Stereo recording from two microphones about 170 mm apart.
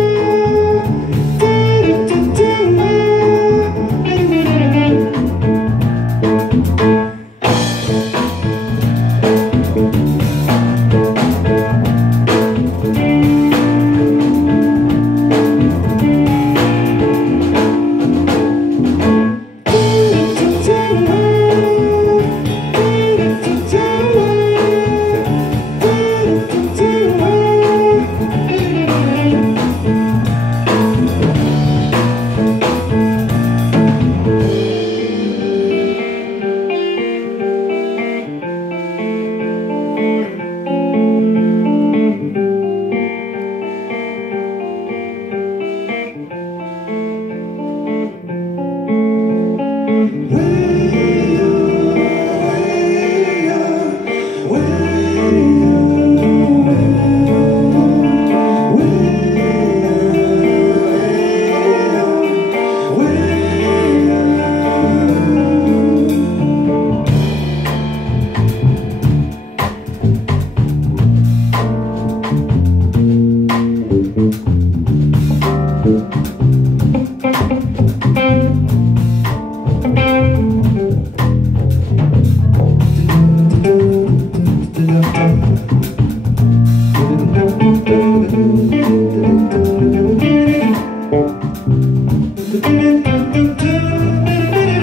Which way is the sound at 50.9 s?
45° left (ahead or behind).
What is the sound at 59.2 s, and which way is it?
Music, 45° left (ahead or behind).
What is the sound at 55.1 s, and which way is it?
Music, 45° left (ahead or behind).